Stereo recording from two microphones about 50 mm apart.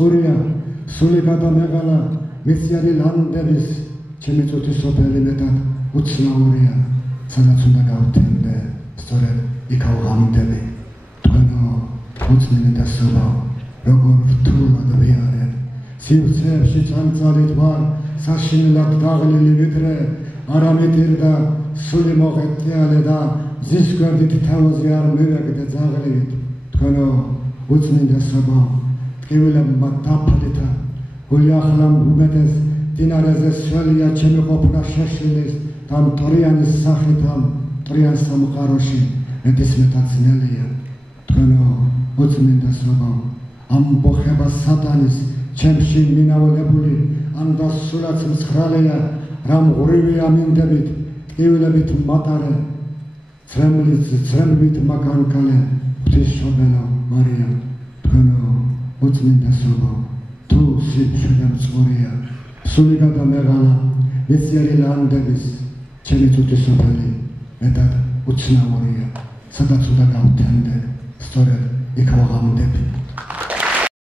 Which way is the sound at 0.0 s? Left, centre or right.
Left.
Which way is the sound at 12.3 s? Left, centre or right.
Left.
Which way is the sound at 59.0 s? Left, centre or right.
Left.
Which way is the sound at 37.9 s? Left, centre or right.
Left.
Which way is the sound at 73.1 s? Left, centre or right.
Right.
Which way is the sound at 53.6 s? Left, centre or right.
Left.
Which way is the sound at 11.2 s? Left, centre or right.
Left.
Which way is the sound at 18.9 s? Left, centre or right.
Left.